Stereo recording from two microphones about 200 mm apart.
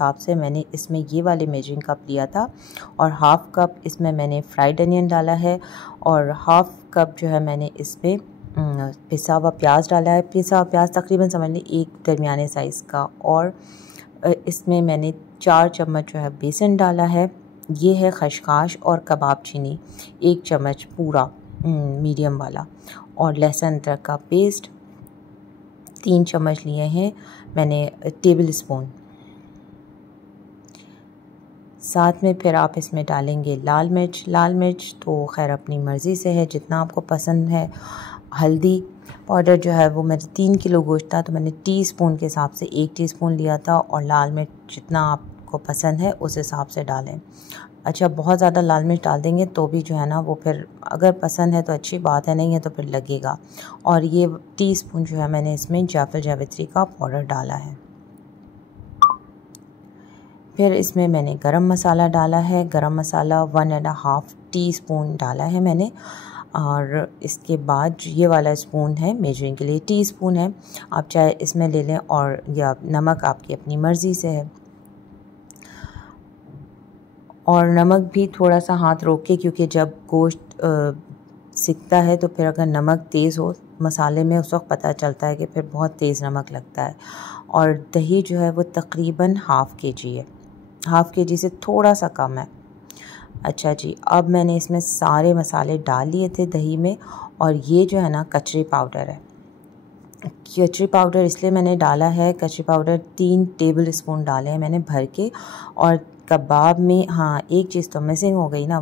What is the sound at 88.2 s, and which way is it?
A woman's voice, 20° left (ahead or behind).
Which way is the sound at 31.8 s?
20° left (ahead or behind).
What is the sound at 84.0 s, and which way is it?
Speech, 25° left (ahead or behind).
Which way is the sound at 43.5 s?
20° left (ahead or behind).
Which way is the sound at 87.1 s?
20° left (ahead or behind).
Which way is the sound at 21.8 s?
20° left (ahead or behind).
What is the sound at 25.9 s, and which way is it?
A woman's voice, 25° left (ahead or behind).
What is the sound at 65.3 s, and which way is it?
Speech, 25° left (ahead or behind).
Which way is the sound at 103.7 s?
25° left (ahead or behind).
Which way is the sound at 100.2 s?
20° left (ahead or behind).